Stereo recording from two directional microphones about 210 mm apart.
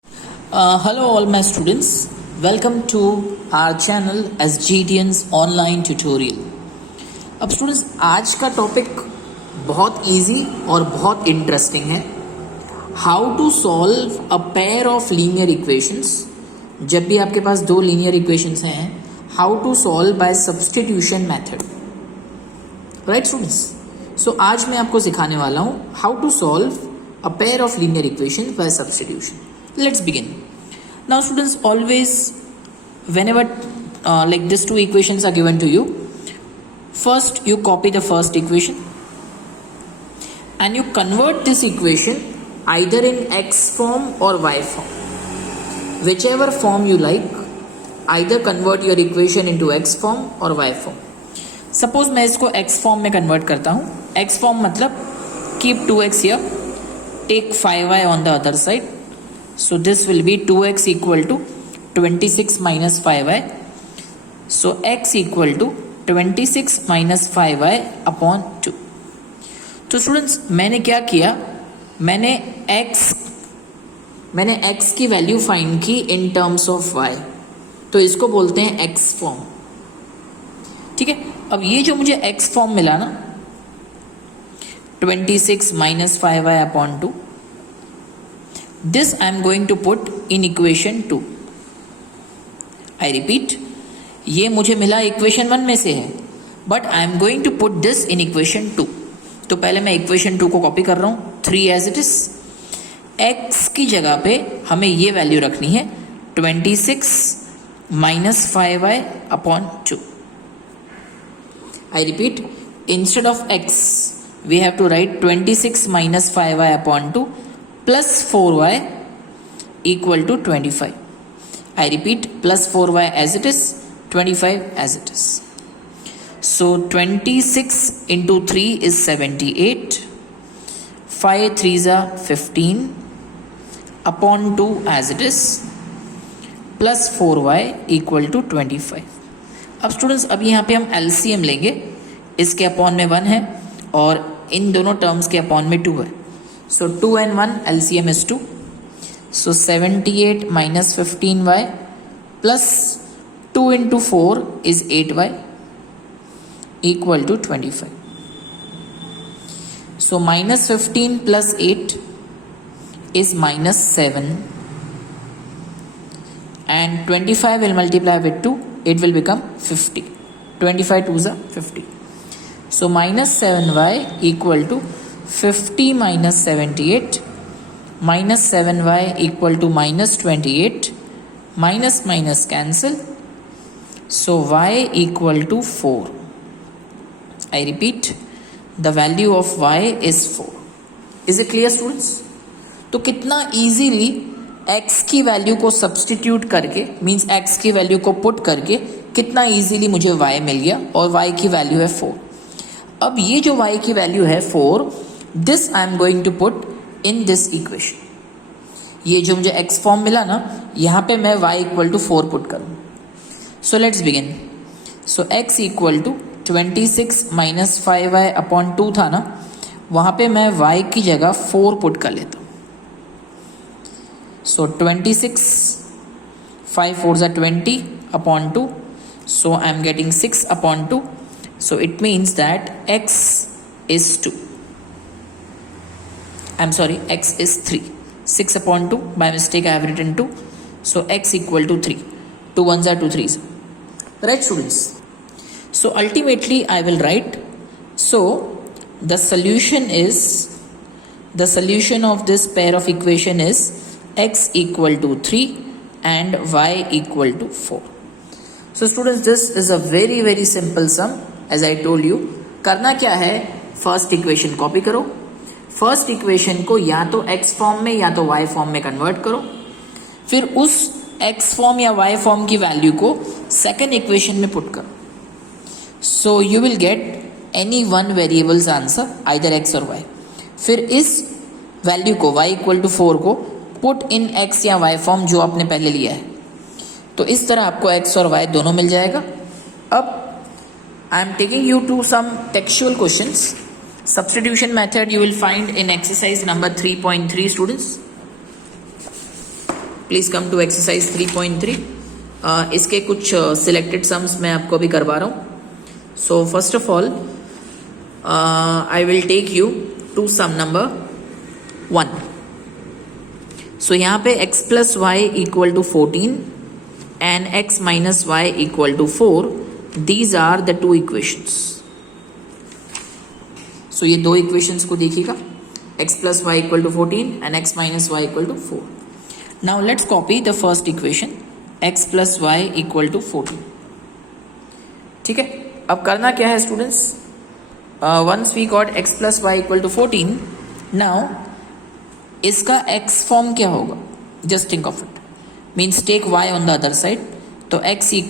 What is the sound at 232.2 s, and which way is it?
A woman's voice, 30° left (ahead or behind).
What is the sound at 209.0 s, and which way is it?
A woman's voice, 20° left (ahead or behind).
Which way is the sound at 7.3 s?
25° left (ahead or behind).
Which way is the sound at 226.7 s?
20° left (ahead or behind).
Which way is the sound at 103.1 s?
30° left (ahead or behind).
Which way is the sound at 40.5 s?
30° left (ahead or behind).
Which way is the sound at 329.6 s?
30° left (ahead or behind).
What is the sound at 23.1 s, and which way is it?
A man's voice, 15° left (ahead or behind).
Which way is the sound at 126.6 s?
35° left (ahead or behind).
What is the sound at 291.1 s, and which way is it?
A woman's voice, 15° left (ahead or behind).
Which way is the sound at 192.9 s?
20° left (ahead or behind).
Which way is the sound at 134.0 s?
30° left (ahead or behind).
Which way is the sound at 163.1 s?
25° left (ahead or behind).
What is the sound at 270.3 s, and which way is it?
A woman's voice, 25° left (ahead or behind).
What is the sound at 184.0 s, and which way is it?
A woman's voice, 30° left (ahead or behind).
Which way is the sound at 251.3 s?
25° left (ahead or behind).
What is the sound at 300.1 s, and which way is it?
A woman's voice, 5° left (ahead or behind).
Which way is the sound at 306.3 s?
Centre (ahead or behind).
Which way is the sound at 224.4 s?
20° left (ahead or behind).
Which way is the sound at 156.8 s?
20° left (ahead or behind).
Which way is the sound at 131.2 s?
30° left (ahead or behind).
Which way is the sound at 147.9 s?
30° left (ahead or behind).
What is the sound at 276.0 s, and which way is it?
A woman's voice, 25° left (ahead or behind).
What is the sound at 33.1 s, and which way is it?
A woman's voice, 30° left (ahead or behind).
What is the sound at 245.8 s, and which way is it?
A woman's voice, 30° left (ahead or behind).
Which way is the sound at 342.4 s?
25° left (ahead or behind).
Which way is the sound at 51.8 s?
30° left (ahead or behind).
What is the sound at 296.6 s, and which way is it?
A woman's voice, 15° left (ahead or behind).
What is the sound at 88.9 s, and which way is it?
A man's voice, 30° left (ahead or behind).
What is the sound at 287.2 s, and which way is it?
A woman's voice, 20° left (ahead or behind).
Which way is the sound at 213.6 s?
25° left (ahead or behind).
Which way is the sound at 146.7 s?
10° left (ahead or behind).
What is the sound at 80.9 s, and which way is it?
A woman's voice, 30° left (ahead or behind).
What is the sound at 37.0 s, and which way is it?
Speech, 30° left (ahead or behind).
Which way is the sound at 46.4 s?
20° left (ahead or behind).